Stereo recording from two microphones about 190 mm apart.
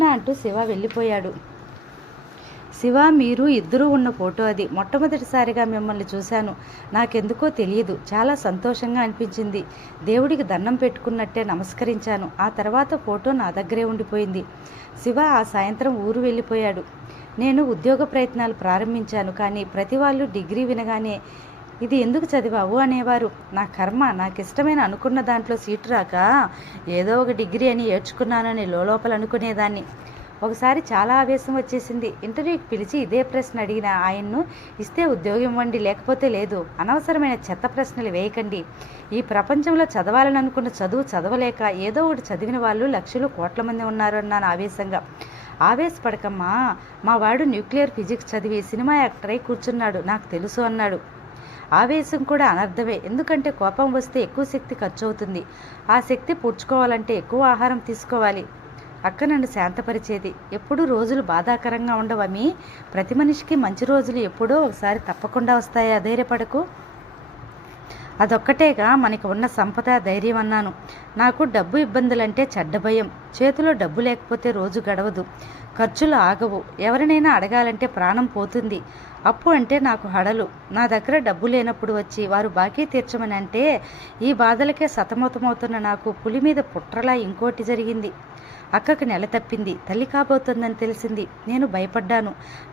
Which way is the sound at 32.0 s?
10° right (ahead or behind).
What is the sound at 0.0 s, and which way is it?
A woman's voice, 25° right (ahead or behind).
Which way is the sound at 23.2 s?
50° right (ahead or behind).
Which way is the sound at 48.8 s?
55° right (ahead or behind).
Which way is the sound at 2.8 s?
45° right (ahead or behind).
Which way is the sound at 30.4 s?
50° right (ahead or behind).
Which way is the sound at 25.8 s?
85° right.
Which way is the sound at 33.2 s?
50° right (ahead or behind).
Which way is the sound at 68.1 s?
70° right (ahead or behind).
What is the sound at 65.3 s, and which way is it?
A woman's voice, 90° right.